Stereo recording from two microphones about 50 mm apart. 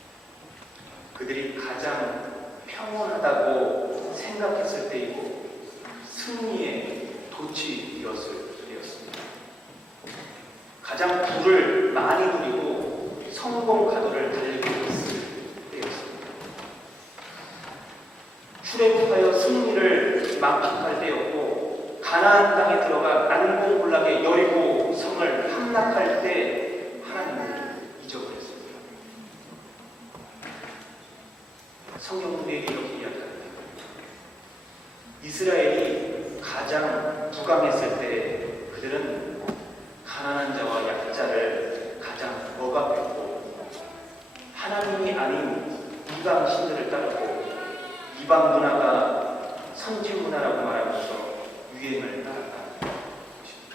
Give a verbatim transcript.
그들이 가장 평온하다고 생각했을 때이고 승리의 돛이었을 때였습니다. 가장 부를 많이 누리고 성공 가도를 달리고 있을 때였습니다. 출애굽하여 승리를 만끽할 때였고 가나안 땅에 들어가 난공불락의 여리고 성을 함락할 때 하나님을 잊어버렸습니다. 성경은 우리에게 이렇게 이야기합니다. 이스라엘이 가장 부강했을 때 그들은 가난한 자와 약자를 가장 억압했고 하나님이 아닌 이방 신들을 따르고 이방 문화가 선진 문화라고 말하면서 유행을 따랐다는 것입니다.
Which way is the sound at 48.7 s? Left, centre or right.
Centre.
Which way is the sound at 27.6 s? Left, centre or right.
Right.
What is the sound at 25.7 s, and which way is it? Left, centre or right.
A man's voice, right.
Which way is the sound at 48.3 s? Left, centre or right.
Centre.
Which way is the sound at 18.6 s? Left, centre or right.
Right.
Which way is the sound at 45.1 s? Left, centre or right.
Centre.